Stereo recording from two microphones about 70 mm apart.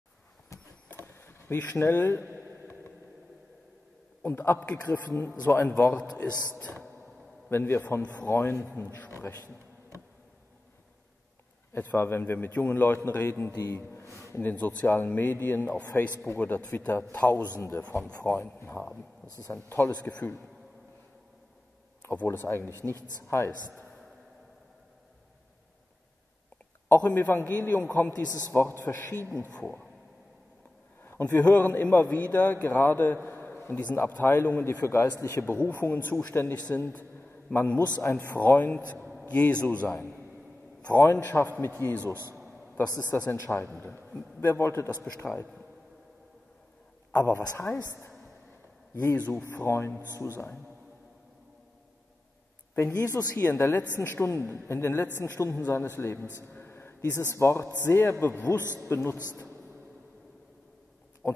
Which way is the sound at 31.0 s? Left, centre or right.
Left.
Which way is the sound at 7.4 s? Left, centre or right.
Left.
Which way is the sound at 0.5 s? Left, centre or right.
Left.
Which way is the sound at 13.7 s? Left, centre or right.
Left.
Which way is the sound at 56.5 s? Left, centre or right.
Left.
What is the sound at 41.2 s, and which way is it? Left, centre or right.
Speech, left.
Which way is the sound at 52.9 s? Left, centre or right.
Left.